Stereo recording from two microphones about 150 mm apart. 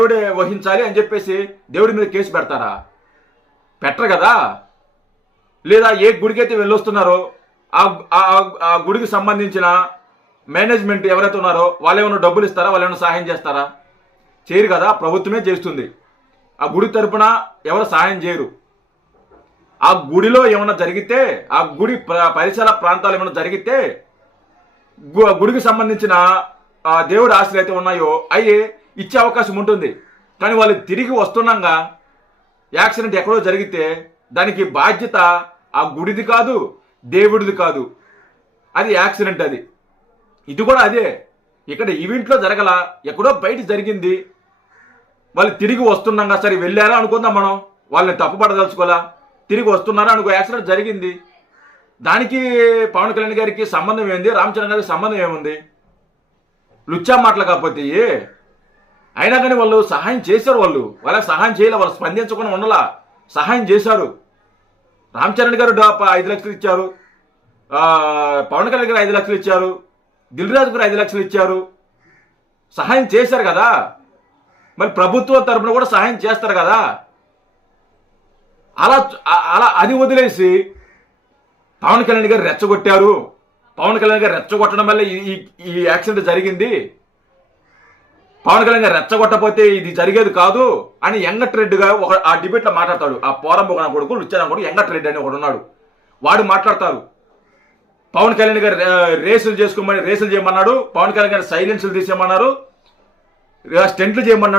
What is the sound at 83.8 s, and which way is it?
A man's voice, 5° right (ahead or behind).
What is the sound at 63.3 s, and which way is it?
A man's voice, 5° right (ahead or behind).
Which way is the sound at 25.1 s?
10° right (ahead or behind).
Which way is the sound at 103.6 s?
5° right (ahead or behind).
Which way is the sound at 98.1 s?
5° right (ahead or behind).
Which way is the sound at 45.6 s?
5° right (ahead or behind).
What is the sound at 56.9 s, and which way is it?
A man's voice, 5° right (ahead or behind).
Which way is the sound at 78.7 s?
5° right (ahead or behind).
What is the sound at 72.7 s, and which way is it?
A man's voice, 5° right (ahead or behind).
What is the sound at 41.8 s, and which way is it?
A man's voice, 10° right (ahead or behind).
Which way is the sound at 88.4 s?
5° right (ahead or behind).